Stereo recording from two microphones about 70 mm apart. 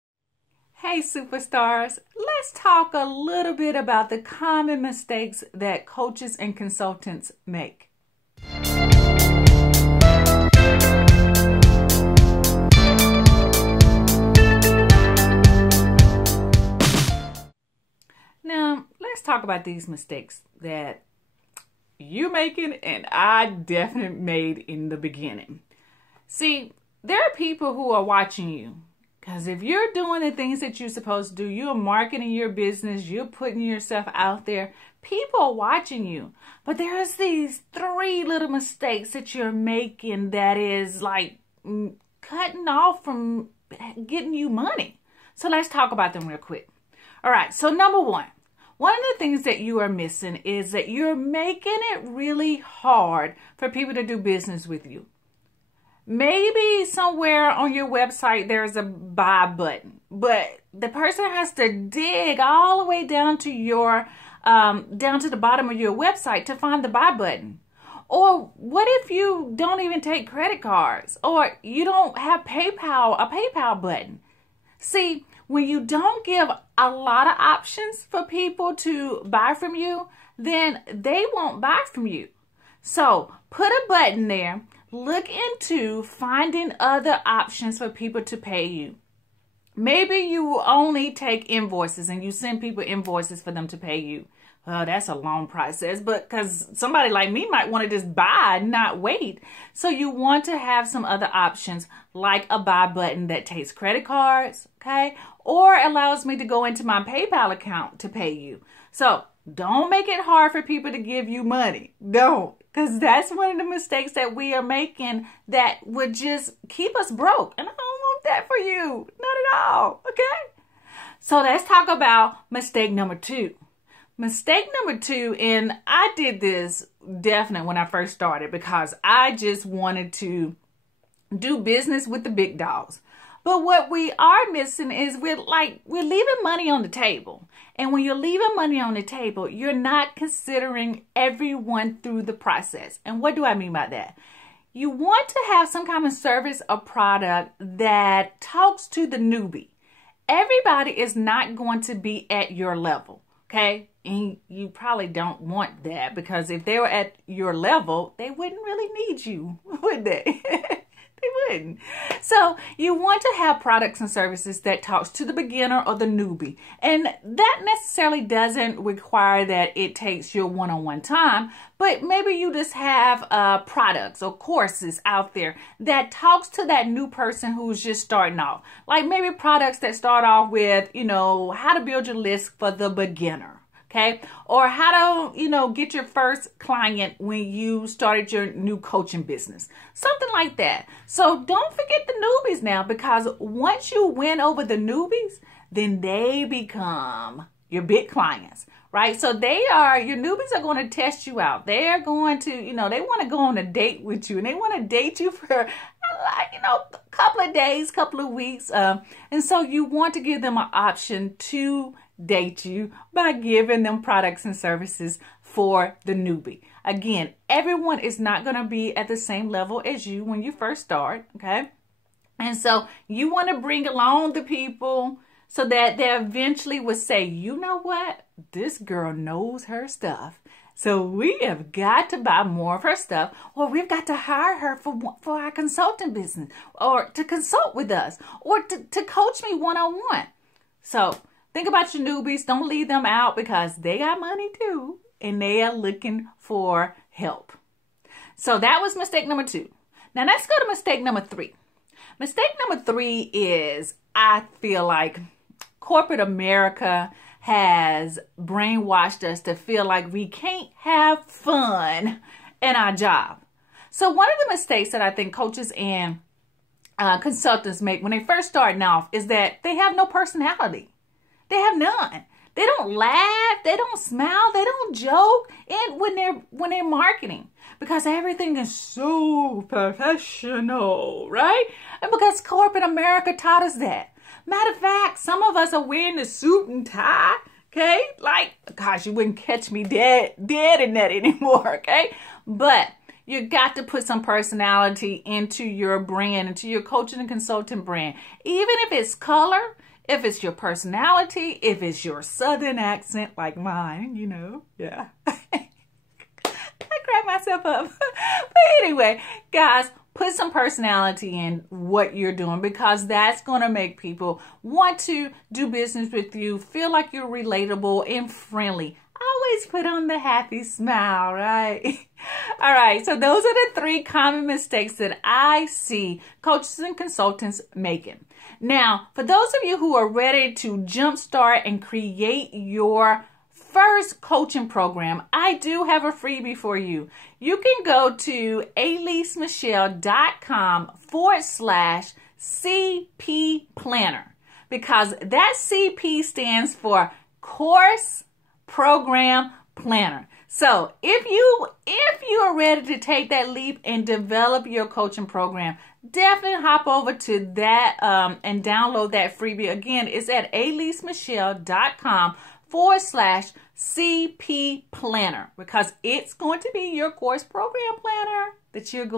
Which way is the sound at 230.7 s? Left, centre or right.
Left.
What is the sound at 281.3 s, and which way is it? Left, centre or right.
Speech, left.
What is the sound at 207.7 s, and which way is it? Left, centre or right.
A woman's voice, left.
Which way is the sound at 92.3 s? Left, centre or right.
Left.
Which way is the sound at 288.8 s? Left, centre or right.
Left.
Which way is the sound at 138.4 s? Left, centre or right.
Left.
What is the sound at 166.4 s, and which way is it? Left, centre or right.
A woman's voice, left.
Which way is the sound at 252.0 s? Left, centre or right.
Left.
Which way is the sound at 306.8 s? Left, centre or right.
Left.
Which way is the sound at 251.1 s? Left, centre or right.
Centre.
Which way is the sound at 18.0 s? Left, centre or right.
Left.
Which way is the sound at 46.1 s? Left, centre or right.
Left.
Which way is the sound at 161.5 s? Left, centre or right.
Left.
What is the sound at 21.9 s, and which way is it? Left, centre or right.
A woman's voice, left.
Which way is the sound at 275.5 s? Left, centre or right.
Left.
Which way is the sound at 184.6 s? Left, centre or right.
Left.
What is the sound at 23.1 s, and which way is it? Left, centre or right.
A woman's voice, left.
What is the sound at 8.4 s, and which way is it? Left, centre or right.
Music, centre.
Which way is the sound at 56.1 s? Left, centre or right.
Left.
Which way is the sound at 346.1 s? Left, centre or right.
Left.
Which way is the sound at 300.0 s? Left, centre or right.
Centre.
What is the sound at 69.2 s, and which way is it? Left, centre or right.
A woman's voice, left.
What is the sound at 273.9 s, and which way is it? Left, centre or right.
Speech, left.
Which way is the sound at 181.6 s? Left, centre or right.
Left.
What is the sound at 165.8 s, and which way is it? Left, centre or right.
A woman's voice, left.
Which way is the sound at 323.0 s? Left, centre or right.
Left.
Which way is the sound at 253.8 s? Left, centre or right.
Left.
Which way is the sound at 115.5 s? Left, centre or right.
Left.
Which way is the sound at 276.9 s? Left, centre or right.
Left.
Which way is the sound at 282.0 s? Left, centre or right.
Left.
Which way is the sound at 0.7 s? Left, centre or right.
Left.